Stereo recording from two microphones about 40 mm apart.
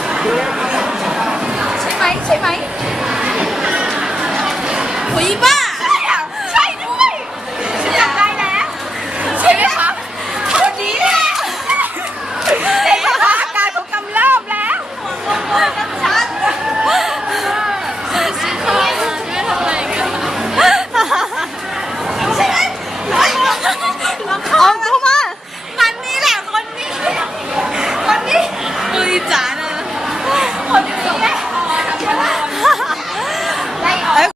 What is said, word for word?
ใช่ไหมใช่ไหมหุยบ้าใช่อ่ะใช่ด้วยอยากได้แล้วใช่ไหมคะคนนี้แหละเด็กค่ะอาการผมกำเริบแล้วชัดใช่ไหมทำอะไรกันใช่ไหมเอาเข้ามามันนี่แหละคนนี้คนนี้อุ้ยจ๋านะคนนี้แหละ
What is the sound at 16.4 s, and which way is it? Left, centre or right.
Chatter, centre.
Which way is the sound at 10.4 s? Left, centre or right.
Right.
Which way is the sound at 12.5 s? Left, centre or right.
Centre.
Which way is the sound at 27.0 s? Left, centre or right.
Centre.